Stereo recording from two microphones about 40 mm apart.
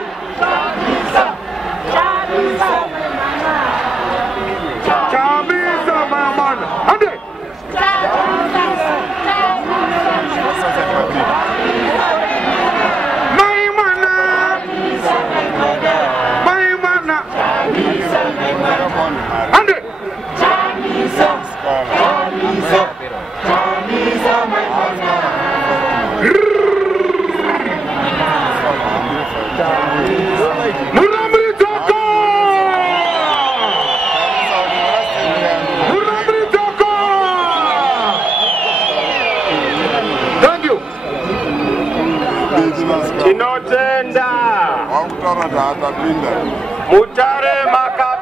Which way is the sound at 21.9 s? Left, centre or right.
Left.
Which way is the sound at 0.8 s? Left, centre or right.
Centre.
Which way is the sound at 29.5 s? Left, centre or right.
Centre.